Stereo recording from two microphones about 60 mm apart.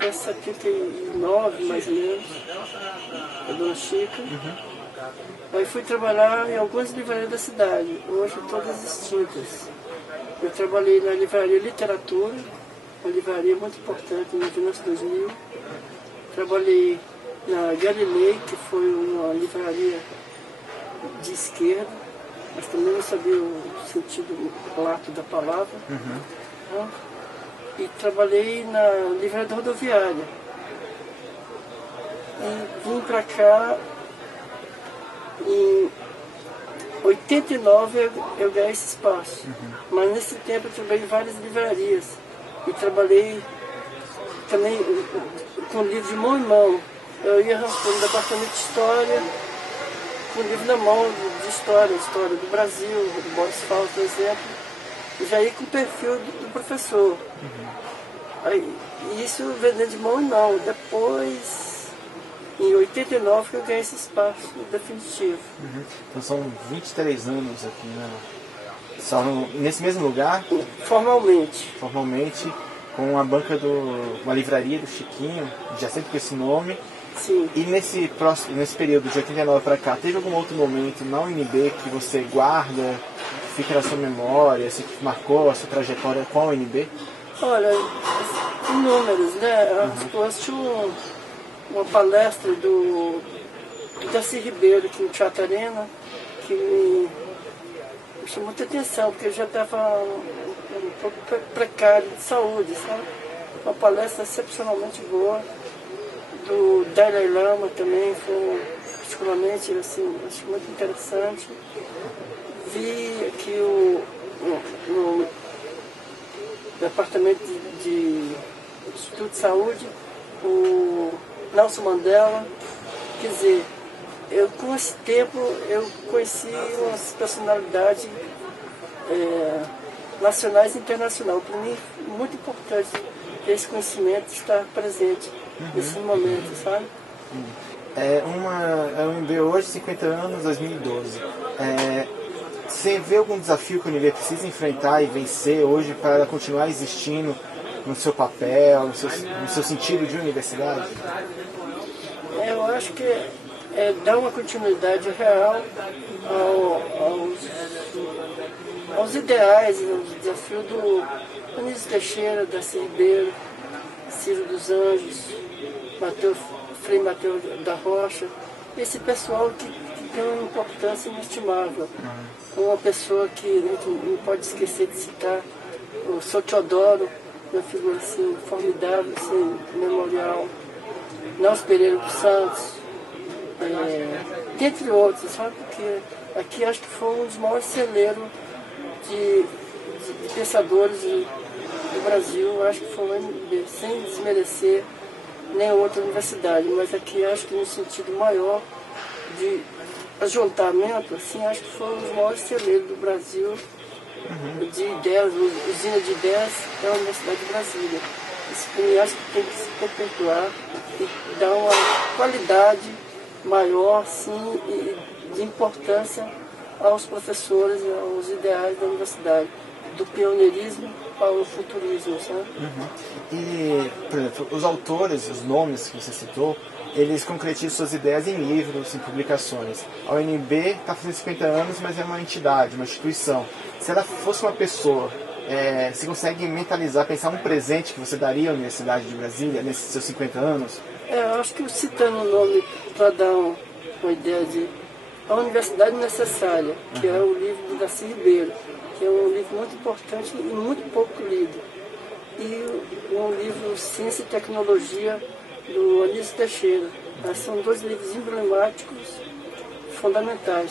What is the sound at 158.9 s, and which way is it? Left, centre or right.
A man's voice, centre.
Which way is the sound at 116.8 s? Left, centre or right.
Centre.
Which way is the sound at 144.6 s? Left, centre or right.
Centre.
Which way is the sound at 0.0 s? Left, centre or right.
Centre.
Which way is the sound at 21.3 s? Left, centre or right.
Centre.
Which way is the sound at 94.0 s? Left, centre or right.
Centre.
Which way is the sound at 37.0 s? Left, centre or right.
Centre.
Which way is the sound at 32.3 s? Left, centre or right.
Centre.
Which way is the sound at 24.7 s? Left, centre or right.
Centre.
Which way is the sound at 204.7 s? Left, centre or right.
Centre.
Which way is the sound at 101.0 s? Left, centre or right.
Centre.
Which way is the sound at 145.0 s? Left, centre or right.
Centre.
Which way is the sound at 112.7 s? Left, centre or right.
Centre.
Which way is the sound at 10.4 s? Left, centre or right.
Centre.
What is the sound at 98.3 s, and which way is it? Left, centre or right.
A woman's voice, centre.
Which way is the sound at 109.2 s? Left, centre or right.
Centre.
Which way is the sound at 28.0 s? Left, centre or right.
Centre.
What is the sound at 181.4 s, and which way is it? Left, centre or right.
A woman's voice, centre.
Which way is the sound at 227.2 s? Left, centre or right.
Centre.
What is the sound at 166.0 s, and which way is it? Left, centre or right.
Speech, centre.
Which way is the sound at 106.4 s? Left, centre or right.
Centre.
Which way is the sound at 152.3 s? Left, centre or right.
Centre.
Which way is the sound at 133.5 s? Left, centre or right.
Centre.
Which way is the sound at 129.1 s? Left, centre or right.
Centre.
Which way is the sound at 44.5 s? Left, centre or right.
Centre.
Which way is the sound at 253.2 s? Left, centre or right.
Centre.